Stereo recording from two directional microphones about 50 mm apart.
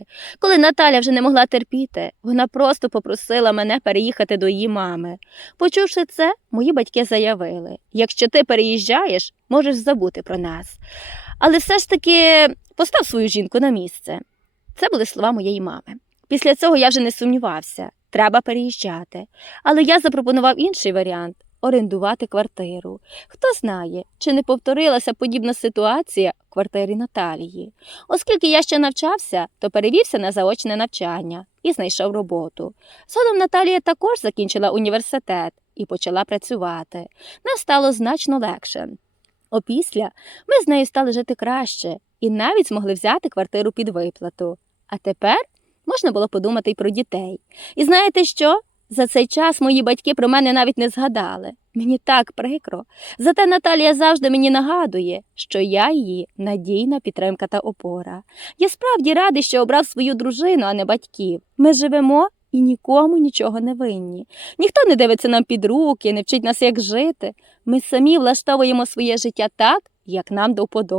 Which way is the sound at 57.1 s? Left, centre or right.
Right.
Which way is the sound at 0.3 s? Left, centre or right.
Centre.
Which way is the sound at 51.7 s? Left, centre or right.
Right.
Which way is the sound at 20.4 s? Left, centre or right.
Right.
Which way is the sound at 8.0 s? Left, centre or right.
Right.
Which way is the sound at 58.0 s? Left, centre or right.
Right.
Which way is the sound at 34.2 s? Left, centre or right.
Right.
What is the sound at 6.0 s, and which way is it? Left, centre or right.
Speech, right.